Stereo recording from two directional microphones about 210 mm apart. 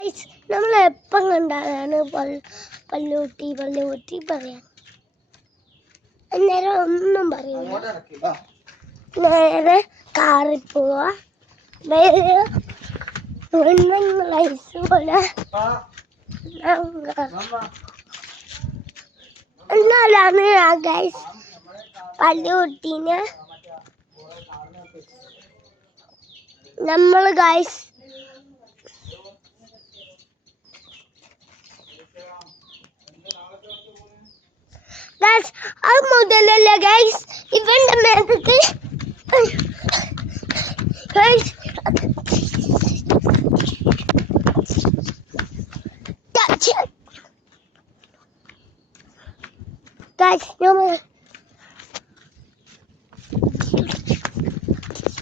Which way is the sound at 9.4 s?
Centre (ahead or behind).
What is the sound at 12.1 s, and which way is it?
Speech, 20° right (ahead or behind).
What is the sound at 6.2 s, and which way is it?
A child's voice, 5° left (ahead or behind).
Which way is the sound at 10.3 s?
Centre (ahead or behind).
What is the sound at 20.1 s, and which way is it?
A child's voice, 5° right (ahead or behind).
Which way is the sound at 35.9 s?
15° right (ahead or behind).